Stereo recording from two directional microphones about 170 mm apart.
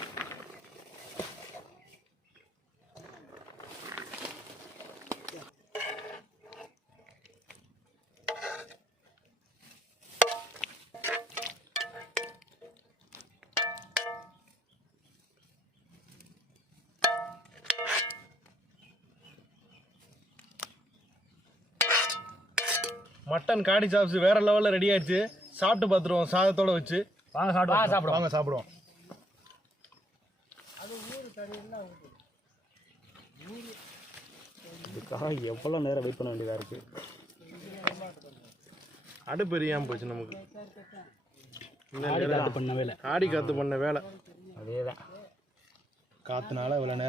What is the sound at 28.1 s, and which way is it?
Speech, 25° right (ahead or behind).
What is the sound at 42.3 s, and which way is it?
Speech, 25° left (ahead or behind).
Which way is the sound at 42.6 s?
35° left (ahead or behind).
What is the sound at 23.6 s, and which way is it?
A man's voice, 5° right (ahead or behind).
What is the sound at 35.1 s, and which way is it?
Speech, 20° left (ahead or behind).